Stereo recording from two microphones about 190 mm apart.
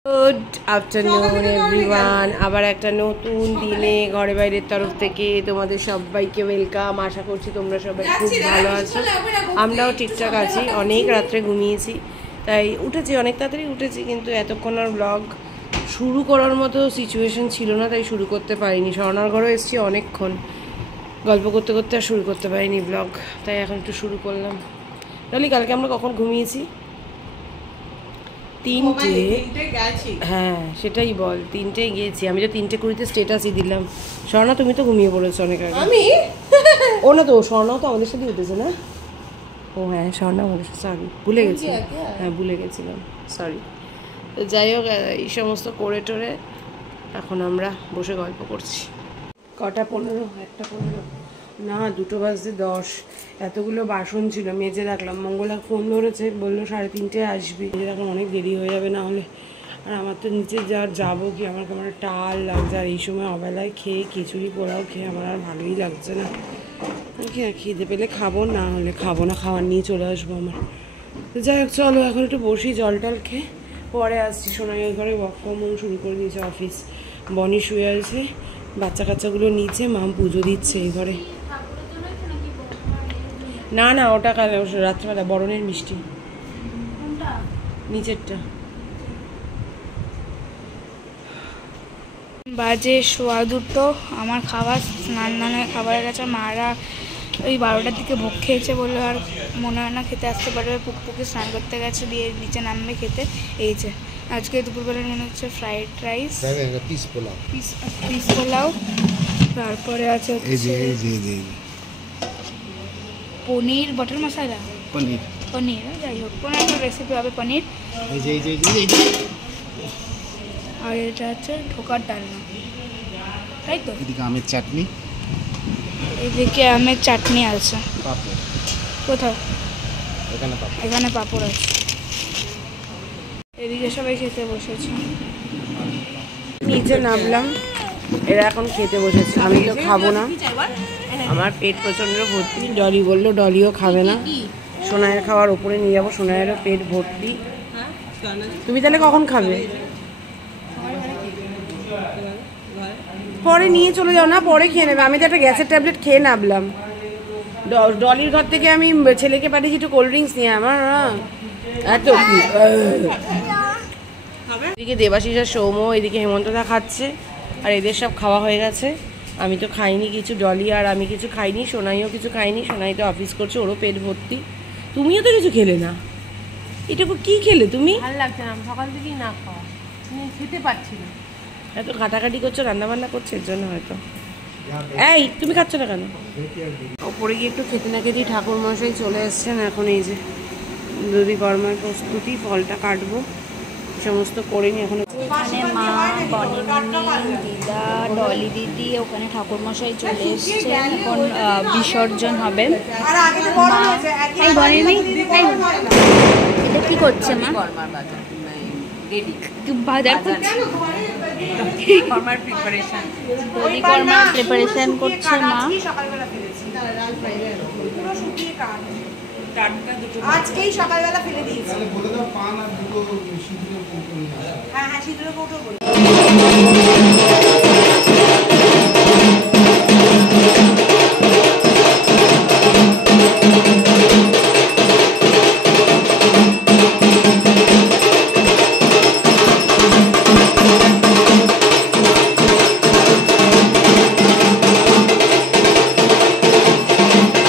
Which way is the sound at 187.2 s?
10° right (ahead or behind).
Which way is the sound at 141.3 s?
10° right (ahead or behind).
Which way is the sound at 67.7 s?
45° right (ahead or behind).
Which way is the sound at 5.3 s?
15° right (ahead or behind).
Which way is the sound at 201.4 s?
5° left (ahead or behind).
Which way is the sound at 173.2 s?
30° right (ahead or behind).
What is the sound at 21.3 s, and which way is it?
Speech, 30° right (ahead or behind).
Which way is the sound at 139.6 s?
25° right (ahead or behind).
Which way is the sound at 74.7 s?
35° right (ahead or behind).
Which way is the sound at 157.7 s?
35° right (ahead or behind).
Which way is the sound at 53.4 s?
10° right (ahead or behind).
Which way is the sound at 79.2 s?
40° right (ahead or behind).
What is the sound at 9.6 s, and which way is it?
A woman's voice, 5° left (ahead or behind).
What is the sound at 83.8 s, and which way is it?
Speech, 30° right (ahead or behind).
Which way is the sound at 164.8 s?
Centre (ahead or behind).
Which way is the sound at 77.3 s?
40° right (ahead or behind).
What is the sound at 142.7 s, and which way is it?
Speech, 35° right (ahead or behind).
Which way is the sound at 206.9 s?
15° right (ahead or behind).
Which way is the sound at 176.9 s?
25° right (ahead or behind).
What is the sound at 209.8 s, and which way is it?
A woman's voice, 5° right (ahead or behind).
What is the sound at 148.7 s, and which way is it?
A woman's voice, 15° right (ahead or behind).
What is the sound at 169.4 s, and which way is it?
A man's voice, 25° right (ahead or behind).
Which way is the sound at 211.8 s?
5° right (ahead or behind).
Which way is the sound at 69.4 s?
25° right (ahead or behind).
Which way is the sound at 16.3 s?
25° right (ahead or behind).